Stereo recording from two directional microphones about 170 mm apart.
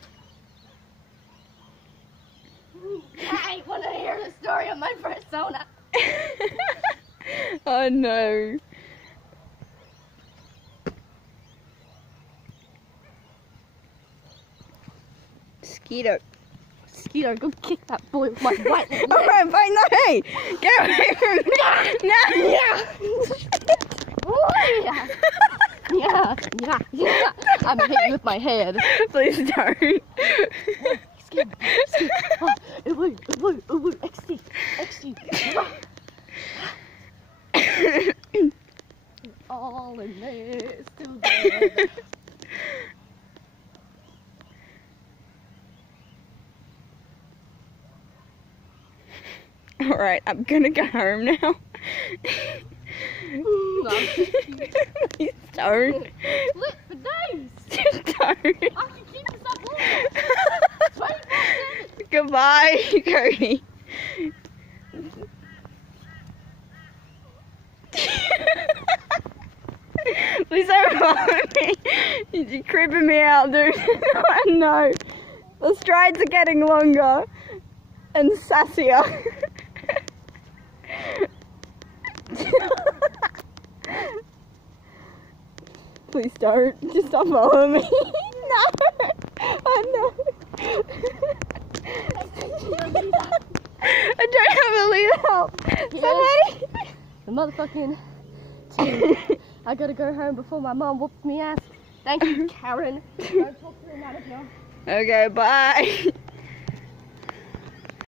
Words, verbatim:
I want to hear the story of my persona. Oh no. Skeeto. Skeeto, go kick that boy with my white. Alright, fine, no, hey! Get away from me! No! Yeah! Yeah! Yeah! Yeah! Yeah! I'm gonna hit you with my head. Please don't. Skeet, Skeet. Oh, it will, it will, it will. X D, X D. All in this together. Alright, I'm gonna go home now. Please don't. Split for days. Just don't. I can keep this up long. Goodbye, Cody. Please don't follow me. You're creeping me out, dude. No. The strides are getting longer and sassier. Please don't. Just stop following me. No. Oh no. I don't have a lead help. Somebody. The motherfucking team. I gotta go home before my mom whoops me ass. Thank you, Karen. Don't talk to her, not of you. Okay, bye.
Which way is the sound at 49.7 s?
Centre (ahead or behind).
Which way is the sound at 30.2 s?
Centre (ahead or behind).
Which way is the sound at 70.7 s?
15° right (ahead or behind).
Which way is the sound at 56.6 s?
20° right (ahead or behind).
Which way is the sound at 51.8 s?
10° left (ahead or behind).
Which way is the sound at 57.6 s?
5° left (ahead or behind).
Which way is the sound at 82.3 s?
20° right (ahead or behind).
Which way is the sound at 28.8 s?
5° right (ahead or behind).